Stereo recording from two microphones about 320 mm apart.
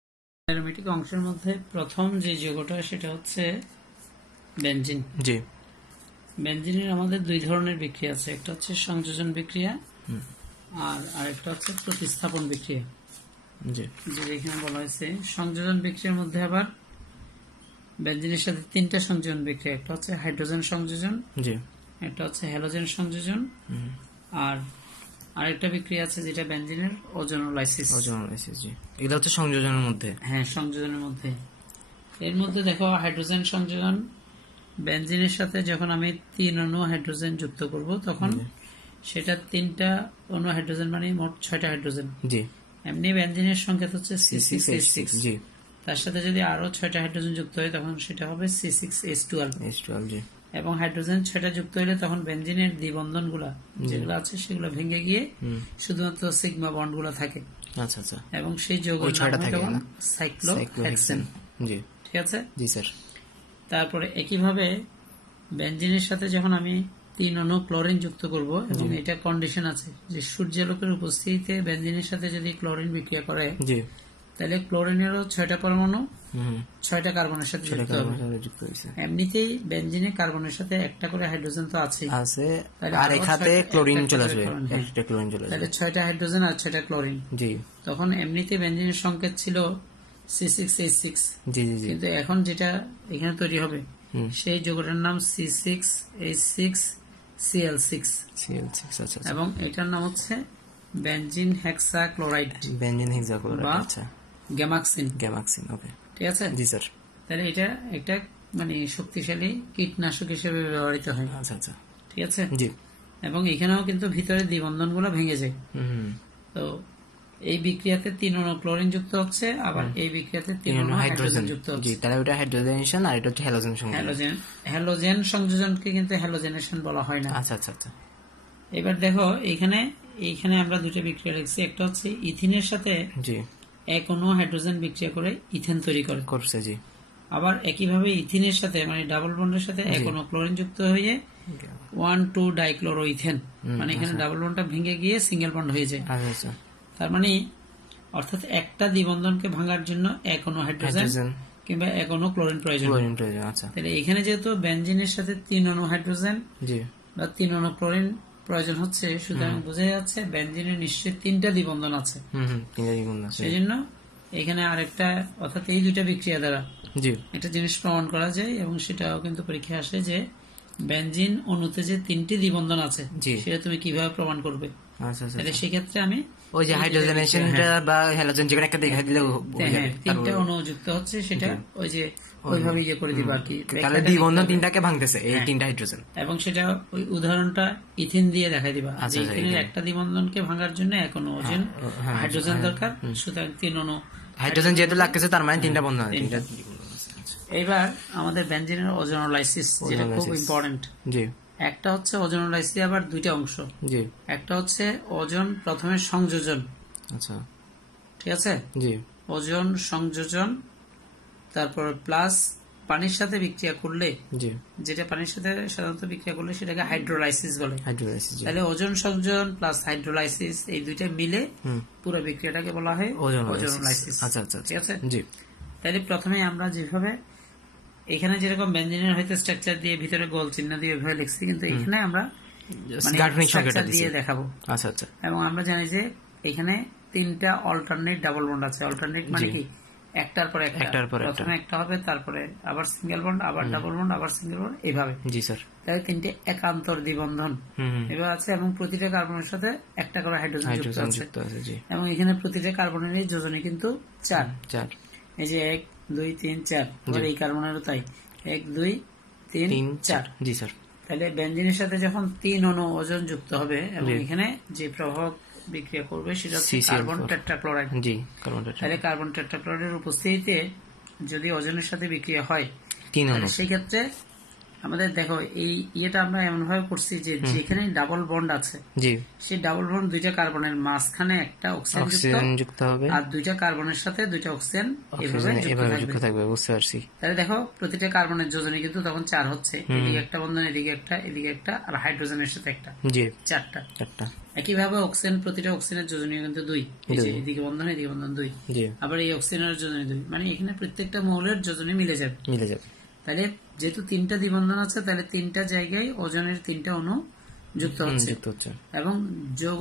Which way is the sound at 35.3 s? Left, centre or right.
Right.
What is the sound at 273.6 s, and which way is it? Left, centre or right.
Speech, centre.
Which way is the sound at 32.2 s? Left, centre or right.
Centre.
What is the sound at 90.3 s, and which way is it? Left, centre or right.
Speech, centre.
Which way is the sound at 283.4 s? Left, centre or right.
Centre.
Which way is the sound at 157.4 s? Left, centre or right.
Centre.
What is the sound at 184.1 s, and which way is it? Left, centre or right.
A man's voice, centre.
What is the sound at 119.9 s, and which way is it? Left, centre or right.
Speech, centre.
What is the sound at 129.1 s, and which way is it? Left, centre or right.
Speech, right.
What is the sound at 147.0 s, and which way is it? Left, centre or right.
Speech, centre.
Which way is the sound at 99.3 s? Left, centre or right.
Centre.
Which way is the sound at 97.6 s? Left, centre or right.
Left.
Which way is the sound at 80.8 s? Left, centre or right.
Centre.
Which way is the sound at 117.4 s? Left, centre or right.
Centre.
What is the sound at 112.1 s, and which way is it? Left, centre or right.
Speech, centre.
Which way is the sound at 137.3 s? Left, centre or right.
Centre.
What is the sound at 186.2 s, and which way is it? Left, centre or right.
Speech, centre.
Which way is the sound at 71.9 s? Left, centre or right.
Centre.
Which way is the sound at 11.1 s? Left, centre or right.
Centre.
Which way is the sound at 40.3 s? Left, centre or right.
Right.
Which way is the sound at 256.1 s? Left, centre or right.
Centre.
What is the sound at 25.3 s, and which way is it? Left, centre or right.
Speech, centre.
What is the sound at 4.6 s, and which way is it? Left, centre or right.
Speech, centre.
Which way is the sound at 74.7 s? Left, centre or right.
Right.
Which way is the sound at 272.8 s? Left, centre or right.
Centre.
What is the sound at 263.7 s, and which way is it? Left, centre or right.
Speech, left.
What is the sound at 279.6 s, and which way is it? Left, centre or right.
Speech, centre.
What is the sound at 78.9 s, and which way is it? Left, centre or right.
Speech, centre.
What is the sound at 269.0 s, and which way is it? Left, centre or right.
Speech, centre.